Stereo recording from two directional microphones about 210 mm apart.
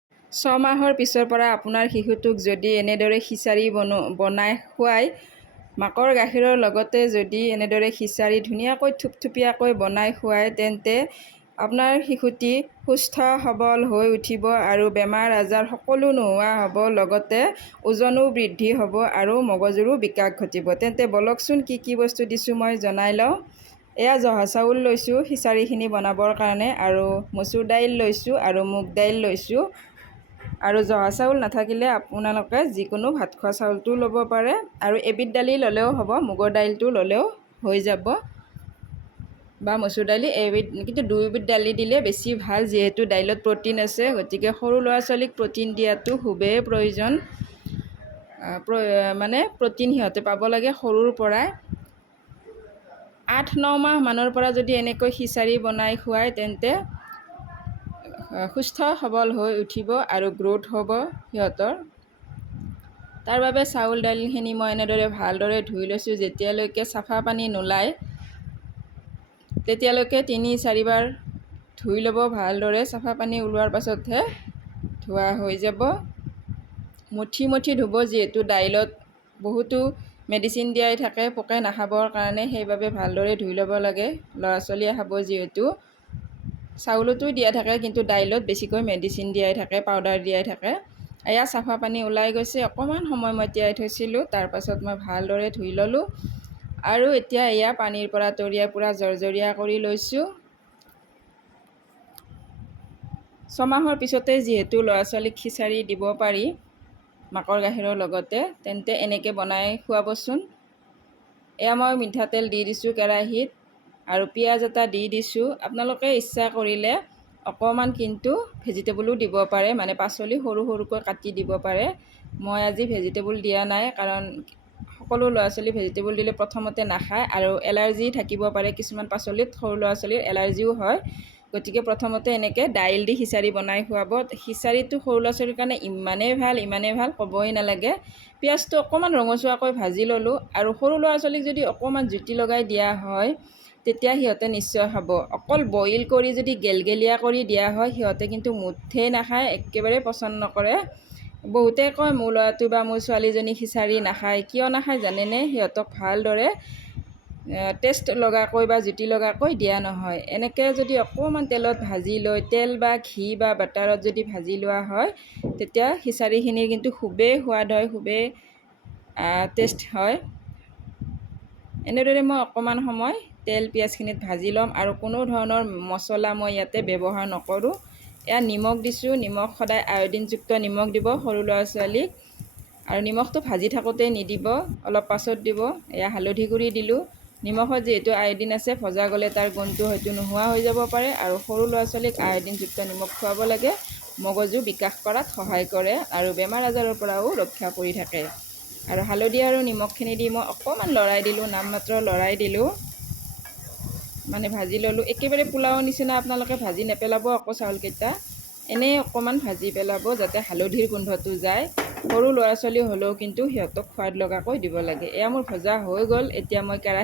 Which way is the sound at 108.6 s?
25° right (ahead or behind).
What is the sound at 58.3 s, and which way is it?
Speech, 30° right (ahead or behind).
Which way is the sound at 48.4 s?
35° right (ahead or behind).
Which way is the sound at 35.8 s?
20° right (ahead or behind).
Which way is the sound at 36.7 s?
25° right (ahead or behind).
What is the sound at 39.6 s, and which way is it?
Speech, 25° right (ahead or behind).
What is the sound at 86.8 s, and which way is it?
A woman's voice, 25° right (ahead or behind).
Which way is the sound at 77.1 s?
25° right (ahead or behind).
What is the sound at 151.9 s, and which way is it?
Speech, 20° right (ahead or behind).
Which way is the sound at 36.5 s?
Centre (ahead or behind).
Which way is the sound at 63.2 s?
25° right (ahead or behind).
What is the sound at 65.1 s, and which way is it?
Speech, 25° right (ahead or behind).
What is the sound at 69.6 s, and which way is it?
Speech, 25° right (ahead or behind).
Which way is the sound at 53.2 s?
30° right (ahead or behind).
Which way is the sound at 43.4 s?
35° right (ahead or behind).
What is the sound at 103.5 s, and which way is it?
A woman's voice, 15° right (ahead or behind).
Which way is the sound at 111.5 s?
20° right (ahead or behind).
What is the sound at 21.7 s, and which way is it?
Speech, 40° right (ahead or behind).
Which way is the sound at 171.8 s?
25° right (ahead or behind).